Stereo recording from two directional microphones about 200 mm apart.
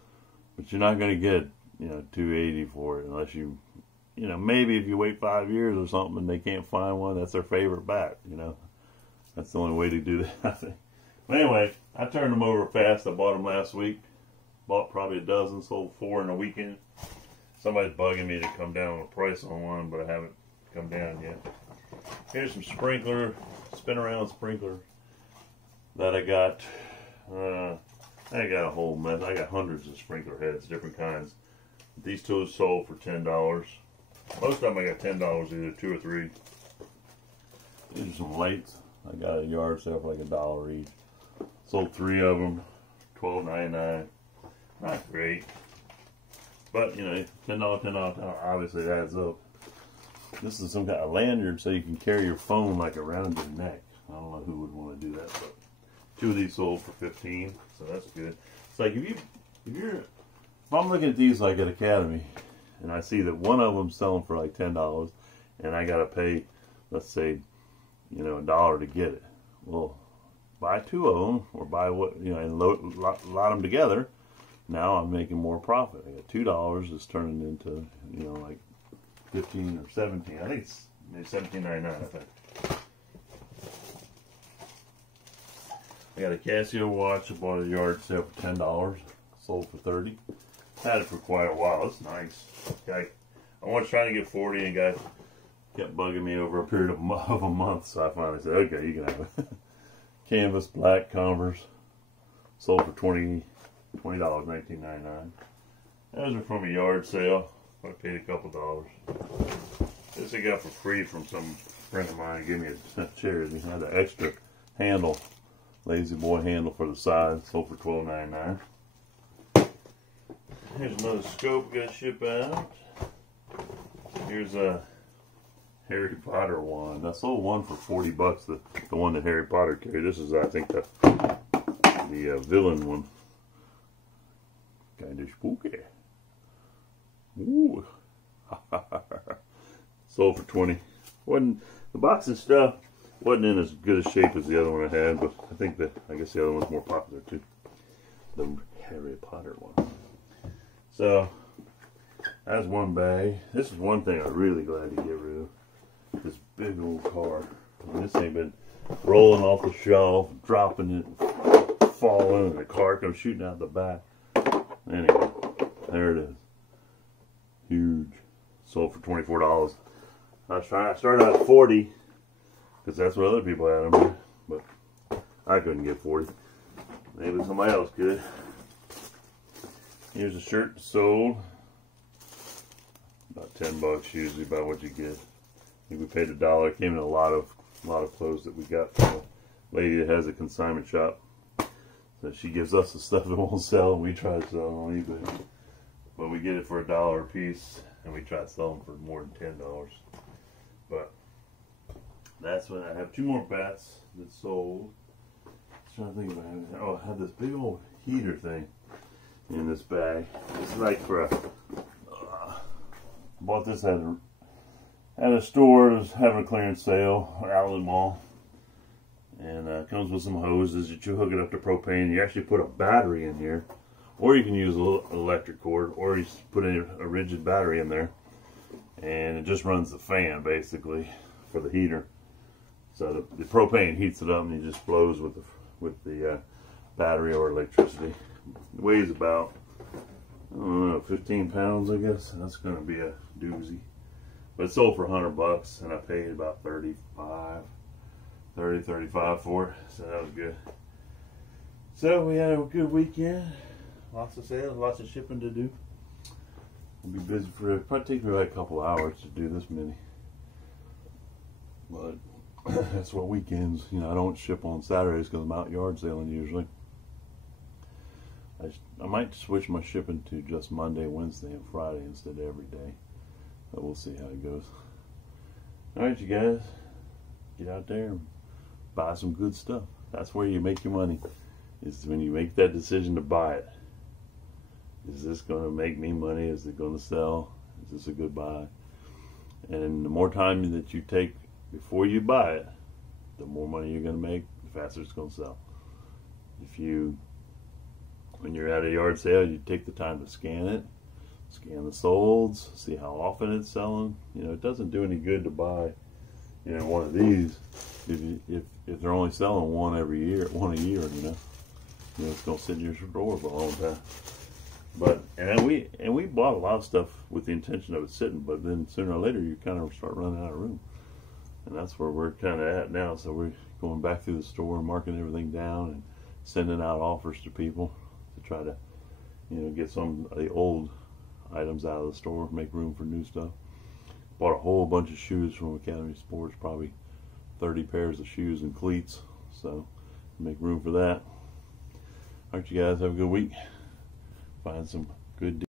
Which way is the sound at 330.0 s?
5° right (ahead or behind).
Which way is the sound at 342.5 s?
5° right (ahead or behind).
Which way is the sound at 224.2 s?
10° right (ahead or behind).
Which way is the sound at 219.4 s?
10° right (ahead or behind).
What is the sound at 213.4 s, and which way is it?
Speech, 15° right (ahead or behind).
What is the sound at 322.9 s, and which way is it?
Speech, centre (ahead or behind).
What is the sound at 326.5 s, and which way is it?
Speech, 5° right (ahead or behind).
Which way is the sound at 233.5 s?
5° right (ahead or behind).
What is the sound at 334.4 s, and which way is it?
Speech, 10° right (ahead or behind).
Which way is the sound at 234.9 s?
20° right (ahead or behind).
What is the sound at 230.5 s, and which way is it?
Speech, 5° right (ahead or behind).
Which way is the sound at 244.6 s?
10° right (ahead or behind).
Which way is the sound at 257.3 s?
20° right (ahead or behind).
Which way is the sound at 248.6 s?
15° right (ahead or behind).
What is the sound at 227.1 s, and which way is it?
Speech, 10° right (ahead or behind).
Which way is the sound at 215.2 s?
15° right (ahead or behind).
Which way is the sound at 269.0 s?
10° right (ahead or behind).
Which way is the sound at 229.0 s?
10° right (ahead or behind).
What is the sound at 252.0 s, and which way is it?
Speech, 5° right (ahead or behind).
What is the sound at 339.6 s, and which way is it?
Speech, 10° right (ahead or behind).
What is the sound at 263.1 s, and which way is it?
Speech, 5° right (ahead or behind).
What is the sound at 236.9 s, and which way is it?
Speech, 25° right (ahead or behind).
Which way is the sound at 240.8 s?
25° right (ahead or behind).